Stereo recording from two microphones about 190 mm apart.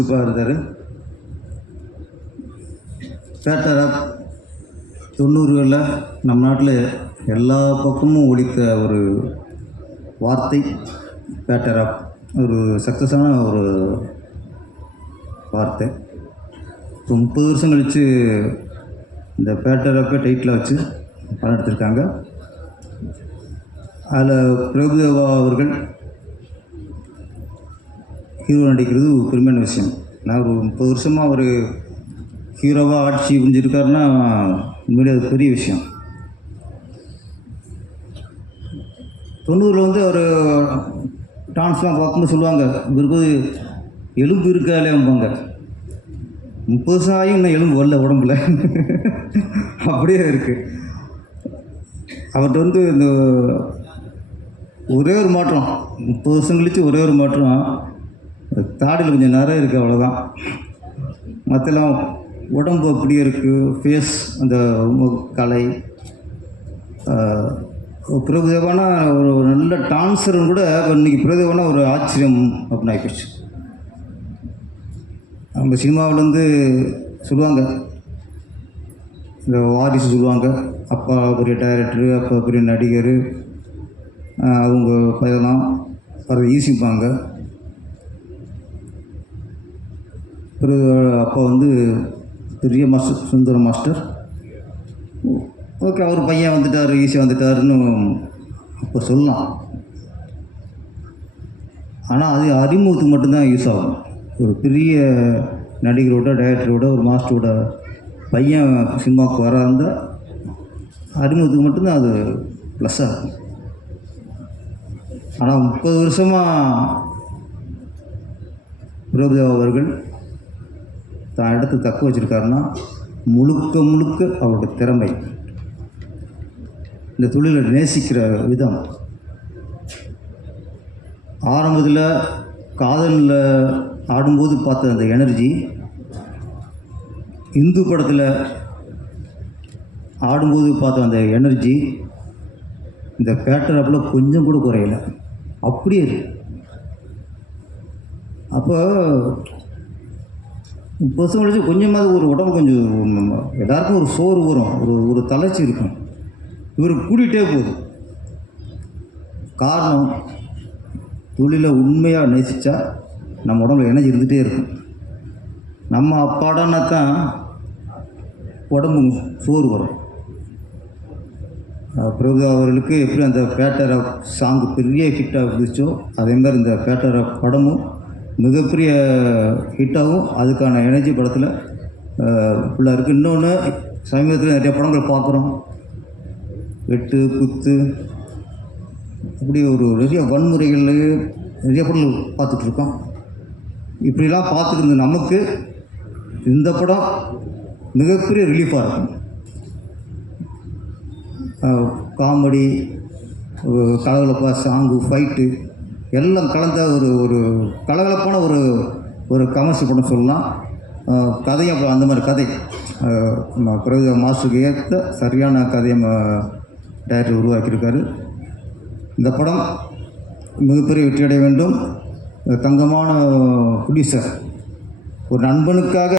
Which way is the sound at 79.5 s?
45° left (ahead or behind).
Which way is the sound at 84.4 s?
45° left (ahead or behind).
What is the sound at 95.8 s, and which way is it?
A man's voice, 45° left (ahead or behind).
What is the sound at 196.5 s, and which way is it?
Speech, 40° left (ahead or behind).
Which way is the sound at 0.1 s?
40° left (ahead or behind).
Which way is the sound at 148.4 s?
45° left (ahead or behind).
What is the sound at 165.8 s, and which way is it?
A man's voice, 40° left (ahead or behind).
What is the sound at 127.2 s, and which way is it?
A man's voice, 40° left (ahead or behind).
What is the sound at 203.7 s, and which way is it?
Speech, 50° left (ahead or behind).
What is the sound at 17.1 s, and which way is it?
Mantra, 45° left (ahead or behind).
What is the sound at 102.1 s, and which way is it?
A man's voice, 45° left (ahead or behind).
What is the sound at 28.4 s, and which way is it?
A man's voice, 45° left (ahead or behind).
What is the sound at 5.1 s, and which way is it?
Speech, 60° left (ahead or behind).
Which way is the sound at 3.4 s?
50° left (ahead or behind).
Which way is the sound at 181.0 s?
45° left (ahead or behind).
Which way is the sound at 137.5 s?
50° left (ahead or behind).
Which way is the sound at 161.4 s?
45° left (ahead or behind).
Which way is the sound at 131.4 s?
40° left (ahead or behind).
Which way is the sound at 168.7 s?
45° left (ahead or behind).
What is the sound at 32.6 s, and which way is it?
A man's voice, 45° left (ahead or behind).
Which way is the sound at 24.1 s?
45° left (ahead or behind).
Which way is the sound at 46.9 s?
40° left (ahead or behind).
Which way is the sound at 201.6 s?
45° left (ahead or behind).